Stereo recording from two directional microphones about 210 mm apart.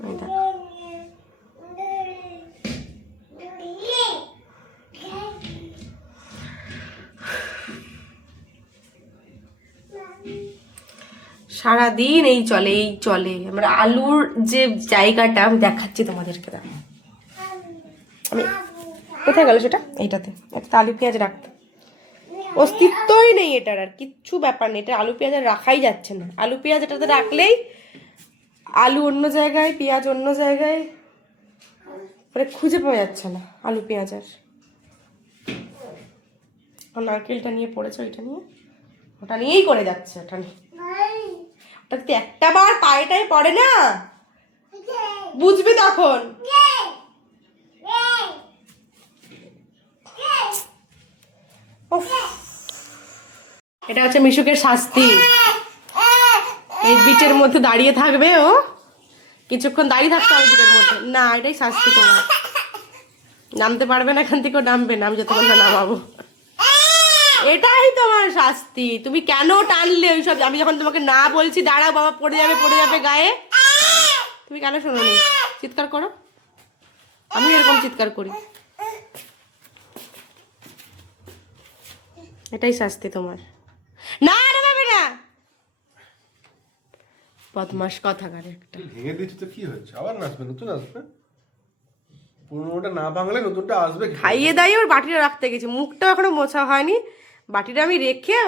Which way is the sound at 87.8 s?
55° left (ahead or behind).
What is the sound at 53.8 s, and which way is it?
Speech, 35° left (ahead or behind).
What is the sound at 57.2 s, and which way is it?
A woman's voice, 25° left (ahead or behind).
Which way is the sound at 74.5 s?
30° left (ahead or behind).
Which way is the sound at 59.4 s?
20° left (ahead or behind).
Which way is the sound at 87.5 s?
35° left (ahead or behind).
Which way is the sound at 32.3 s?
15° left (ahead or behind).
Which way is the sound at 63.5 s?
20° left (ahead or behind).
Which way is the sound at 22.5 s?
20° left (ahead or behind).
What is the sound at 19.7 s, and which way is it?
A woman's voice, 20° left (ahead or behind).